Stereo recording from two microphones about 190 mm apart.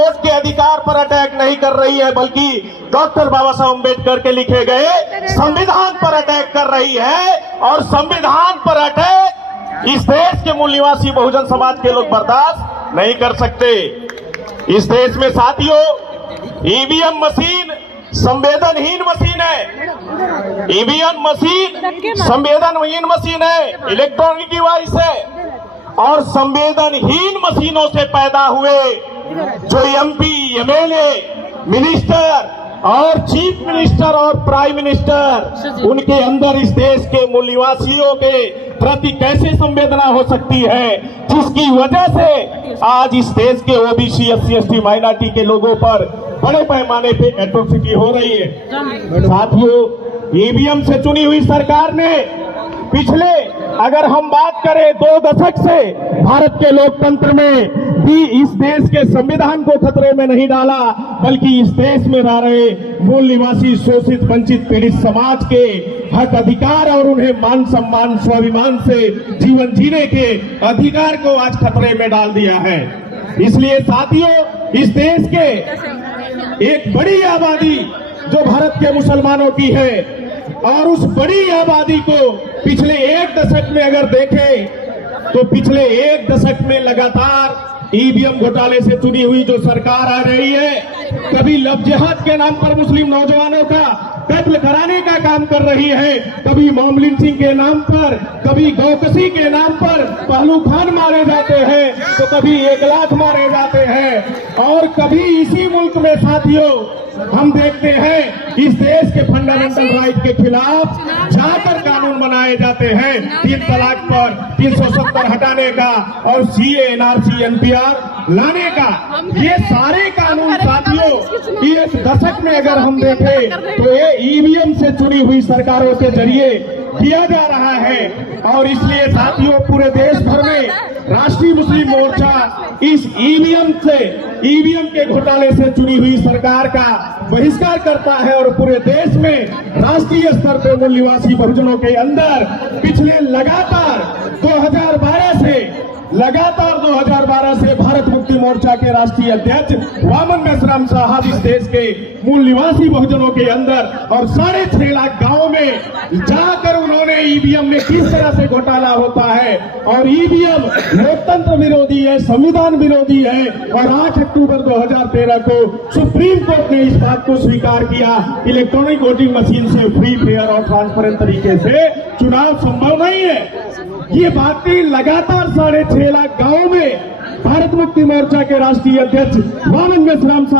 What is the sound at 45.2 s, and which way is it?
A man's voice, 15° left (ahead or behind).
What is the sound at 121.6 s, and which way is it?
A man's voice, 65° right (ahead or behind).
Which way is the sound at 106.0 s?
55° right (ahead or behind).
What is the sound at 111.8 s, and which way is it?
A man's voice, 60° right (ahead or behind).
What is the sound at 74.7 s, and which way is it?
A man's voice, 50° right (ahead or behind).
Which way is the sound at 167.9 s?
50° right (ahead or behind).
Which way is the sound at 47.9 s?
35° left (ahead or behind).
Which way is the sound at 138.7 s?
60° right (ahead or behind).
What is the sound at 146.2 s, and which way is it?
A man's voice, 50° right (ahead or behind).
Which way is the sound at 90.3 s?
55° right (ahead or behind).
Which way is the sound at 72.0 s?
55° right (ahead or behind).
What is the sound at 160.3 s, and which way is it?
A man's voice, 60° right (ahead or behind).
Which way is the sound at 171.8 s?
45° right (ahead or behind).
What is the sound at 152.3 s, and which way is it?
A man's voice, 45° right (ahead or behind).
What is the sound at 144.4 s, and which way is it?
A man's voice, 55° right (ahead or behind).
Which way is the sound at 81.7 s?
60° right (ahead or behind).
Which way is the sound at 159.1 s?
55° right (ahead or behind).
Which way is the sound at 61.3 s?
25° right (ahead or behind).